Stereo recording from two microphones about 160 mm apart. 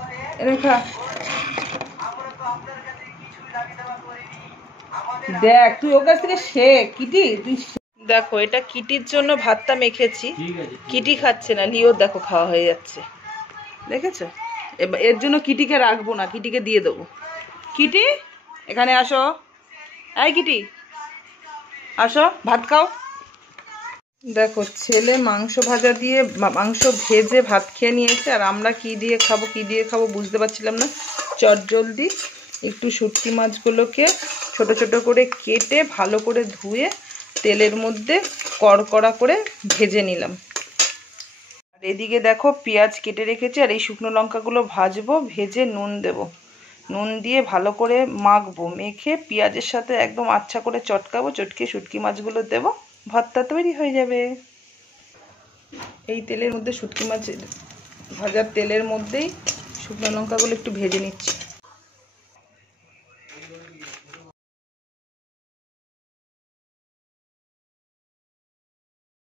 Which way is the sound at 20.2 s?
10° left (ahead or behind).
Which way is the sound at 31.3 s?
35° left (ahead or behind).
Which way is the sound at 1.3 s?
30° right (ahead or behind).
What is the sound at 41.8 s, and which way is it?
Speech, 5° right (ahead or behind).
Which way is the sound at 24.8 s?
25° left (ahead or behind).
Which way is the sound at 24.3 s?
5° left (ahead or behind).